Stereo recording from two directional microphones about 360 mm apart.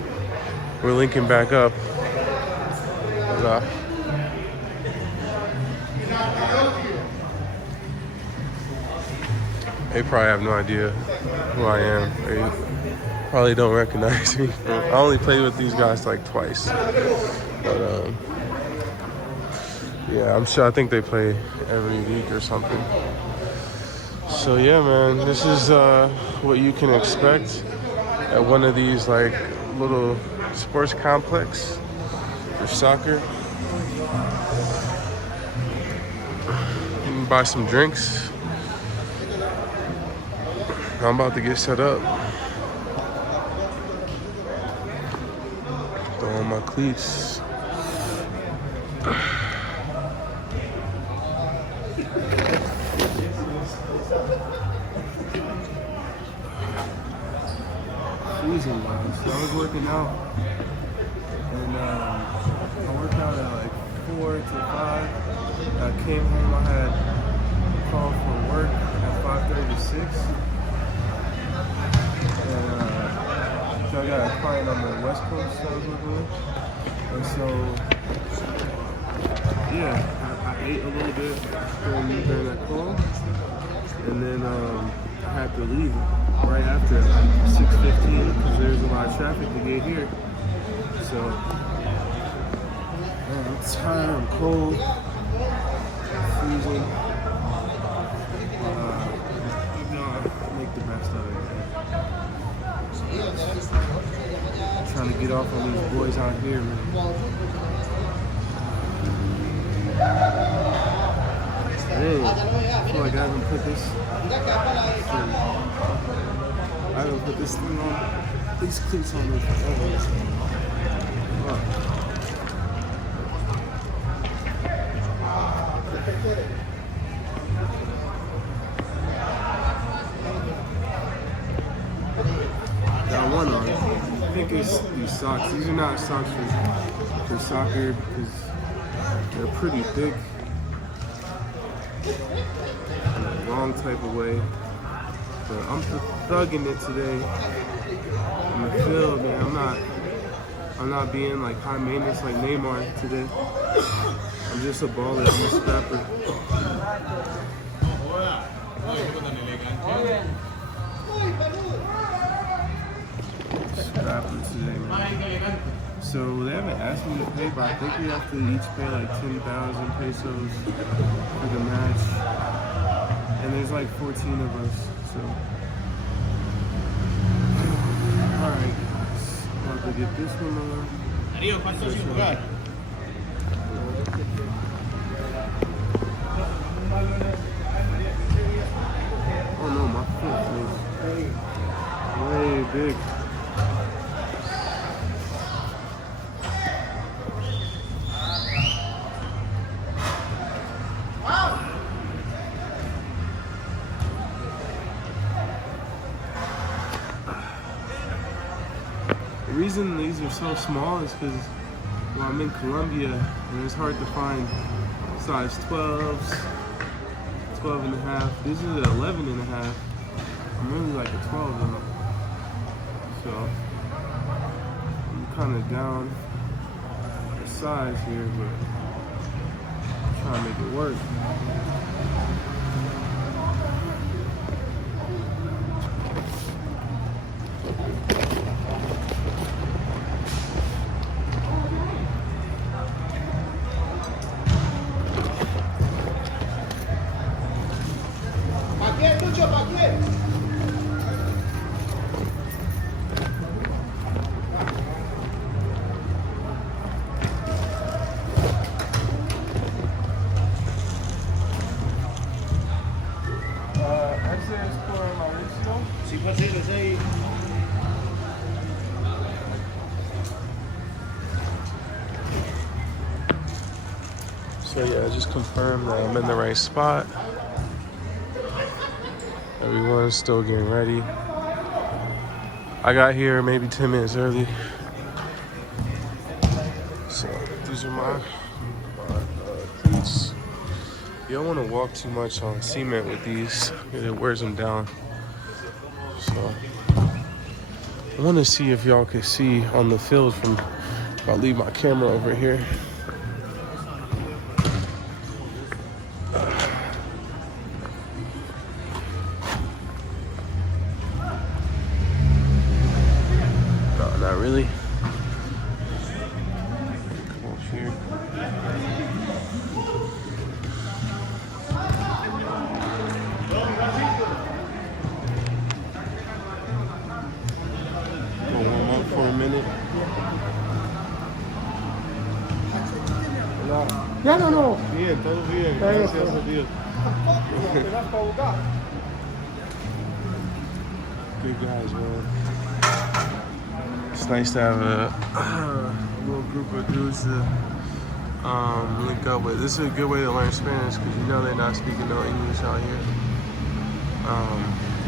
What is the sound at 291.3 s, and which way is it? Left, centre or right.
Speech, centre.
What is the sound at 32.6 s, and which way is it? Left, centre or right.
Speech, centre.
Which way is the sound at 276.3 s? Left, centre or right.
Centre.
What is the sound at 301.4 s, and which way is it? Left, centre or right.
Speech, centre.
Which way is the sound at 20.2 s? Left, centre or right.
Centre.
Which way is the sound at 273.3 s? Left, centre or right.
Centre.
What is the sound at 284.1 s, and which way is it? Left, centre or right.
Speech, centre.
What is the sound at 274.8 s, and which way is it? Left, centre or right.
Speech, centre.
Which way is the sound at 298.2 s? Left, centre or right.
Centre.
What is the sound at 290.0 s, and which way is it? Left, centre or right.
Speech, centre.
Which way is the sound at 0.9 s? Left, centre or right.
Centre.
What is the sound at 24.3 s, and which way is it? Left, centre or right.
Speech, centre.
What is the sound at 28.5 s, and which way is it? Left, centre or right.
Speech, centre.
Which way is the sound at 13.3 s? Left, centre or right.
Centre.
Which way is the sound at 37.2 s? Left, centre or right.
Centre.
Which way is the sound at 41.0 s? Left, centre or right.
Centre.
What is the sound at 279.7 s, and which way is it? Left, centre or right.
Speech, centre.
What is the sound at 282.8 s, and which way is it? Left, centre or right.
Speech, centre.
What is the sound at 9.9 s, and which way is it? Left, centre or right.
Speech, centre.